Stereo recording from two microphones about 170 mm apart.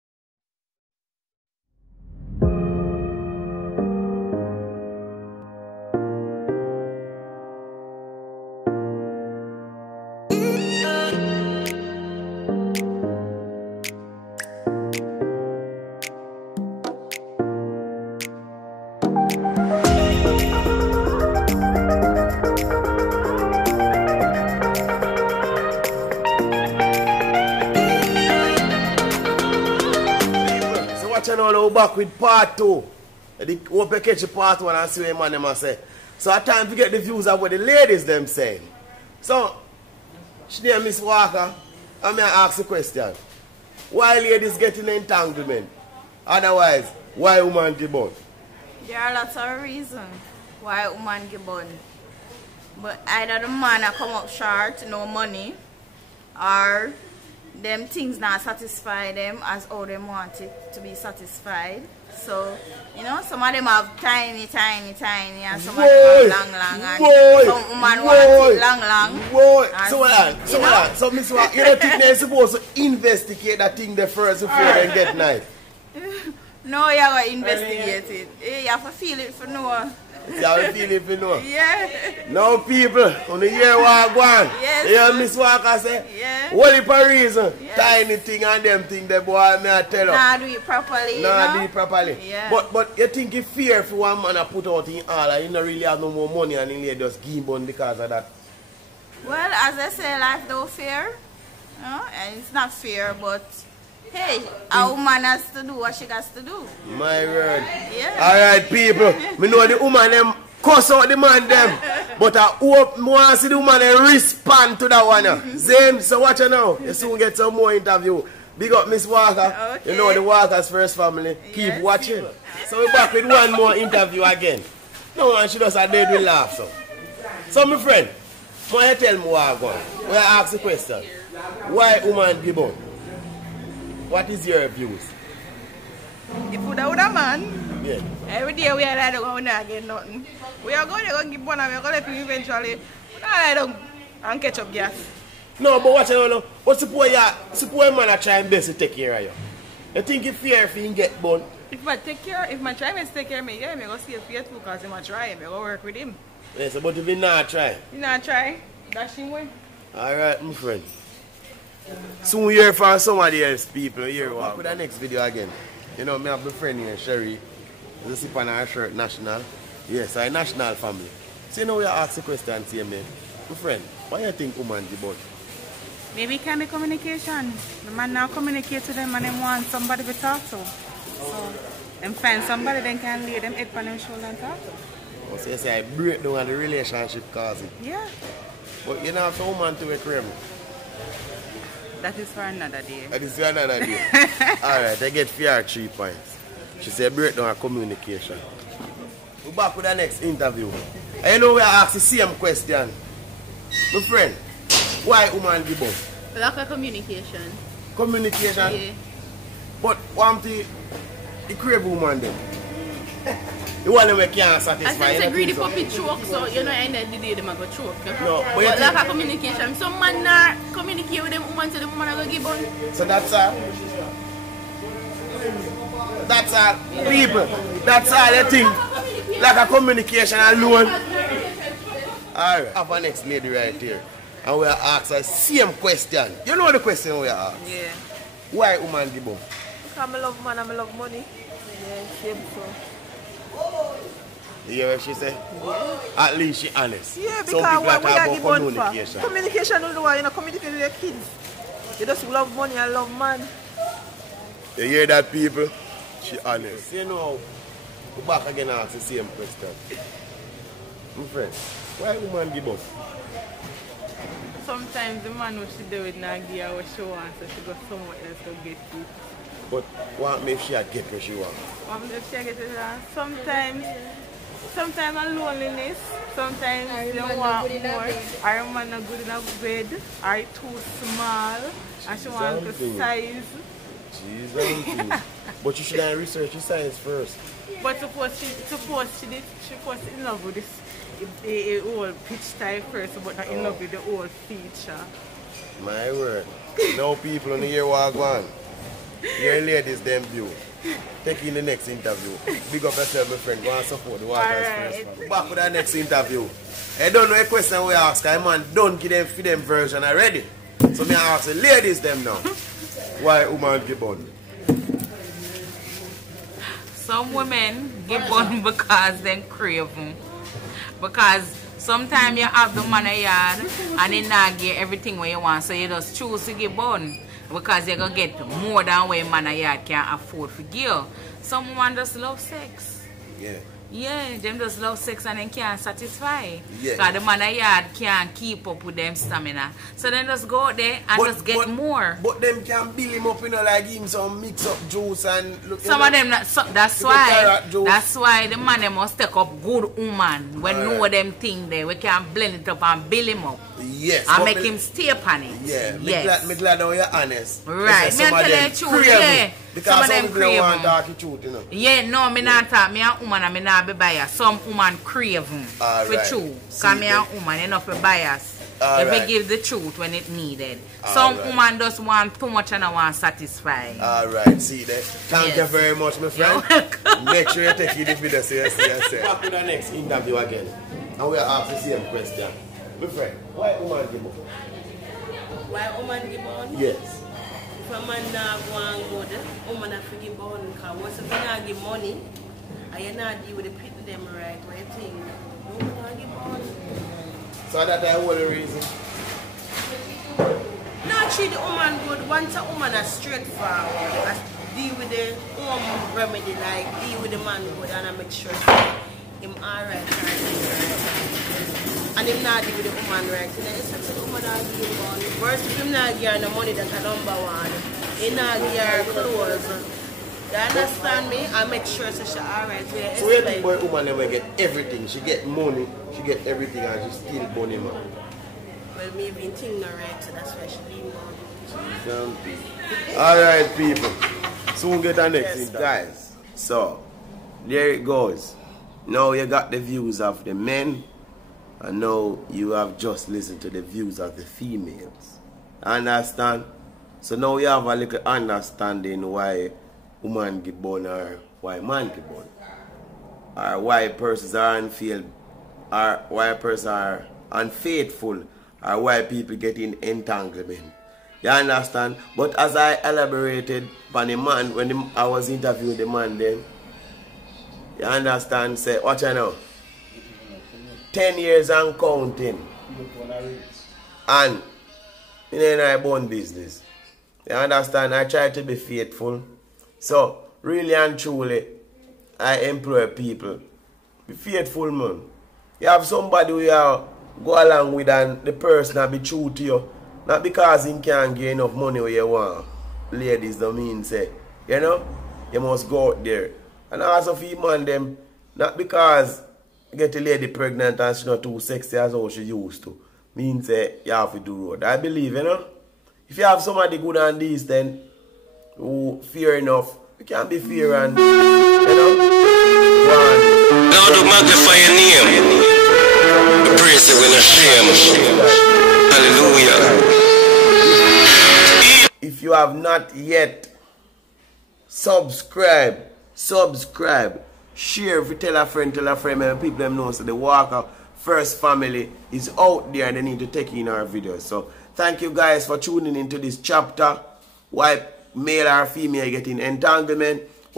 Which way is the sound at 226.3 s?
30° right (ahead or behind).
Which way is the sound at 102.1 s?
15° left (ahead or behind).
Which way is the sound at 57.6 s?
15° left (ahead or behind).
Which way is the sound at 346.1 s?
10° left (ahead or behind).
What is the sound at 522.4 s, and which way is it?
Speech, 5° right (ahead or behind).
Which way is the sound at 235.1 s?
30° right (ahead or behind).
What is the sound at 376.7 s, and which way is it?
Speech, 10° left (ahead or behind).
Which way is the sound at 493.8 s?
5° right (ahead or behind).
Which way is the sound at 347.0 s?
25° right (ahead or behind).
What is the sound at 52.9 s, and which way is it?
A woman's voice, 10° left (ahead or behind).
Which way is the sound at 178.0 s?
Centre (ahead or behind).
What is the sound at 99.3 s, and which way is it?
A woman's voice, 10° left (ahead or behind).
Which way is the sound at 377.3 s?
25° right (ahead or behind).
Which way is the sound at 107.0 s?
30° right (ahead or behind).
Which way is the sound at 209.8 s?
25° right (ahead or behind).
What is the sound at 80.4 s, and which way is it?
A man's voice, 30° right (ahead or behind).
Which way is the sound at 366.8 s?
10° left (ahead or behind).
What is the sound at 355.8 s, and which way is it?
Speech, 30° right (ahead or behind).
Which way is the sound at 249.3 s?
Centre (ahead or behind).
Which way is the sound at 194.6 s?
20° right (ahead or behind).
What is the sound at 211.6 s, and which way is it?
A woman's voice, 25° right (ahead or behind).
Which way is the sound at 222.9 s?
30° right (ahead or behind).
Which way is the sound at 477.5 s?
5° right (ahead or behind).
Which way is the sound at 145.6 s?
35° right (ahead or behind).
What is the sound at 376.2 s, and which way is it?
Speech, 30° right (ahead or behind).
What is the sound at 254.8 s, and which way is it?
Speech, 15° right (ahead or behind).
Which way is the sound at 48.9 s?
5° left (ahead or behind).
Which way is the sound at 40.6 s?
25° right (ahead or behind).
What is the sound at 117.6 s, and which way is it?
A man's voice, 25° right (ahead or behind).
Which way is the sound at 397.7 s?
35° right (ahead or behind).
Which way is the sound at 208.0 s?
30° right (ahead or behind).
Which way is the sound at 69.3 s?
30° right (ahead or behind).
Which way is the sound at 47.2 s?
25° right (ahead or behind).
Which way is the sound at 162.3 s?
15° right (ahead or behind).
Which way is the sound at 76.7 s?
15° left (ahead or behind).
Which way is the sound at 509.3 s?
5° right (ahead or behind).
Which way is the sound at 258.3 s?
30° right (ahead or behind).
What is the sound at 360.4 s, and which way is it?
Speech, 30° right (ahead or behind).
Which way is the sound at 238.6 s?
25° right (ahead or behind).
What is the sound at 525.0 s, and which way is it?
Speech, 10° right (ahead or behind).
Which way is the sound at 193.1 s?
30° right (ahead or behind).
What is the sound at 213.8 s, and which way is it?
Speech, 35° right (ahead or behind).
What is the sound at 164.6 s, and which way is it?
Speech, 25° right (ahead or behind).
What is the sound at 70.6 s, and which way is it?
A man's voice, 25° right (ahead or behind).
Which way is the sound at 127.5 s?
35° right (ahead or behind).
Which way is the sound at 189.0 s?
30° right (ahead or behind).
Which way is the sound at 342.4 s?
30° right (ahead or behind).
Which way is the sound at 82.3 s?
25° right (ahead or behind).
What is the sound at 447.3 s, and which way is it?
A man's voice, 5° right (ahead or behind).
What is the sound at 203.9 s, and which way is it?
A man's voice, 30° right (ahead or behind).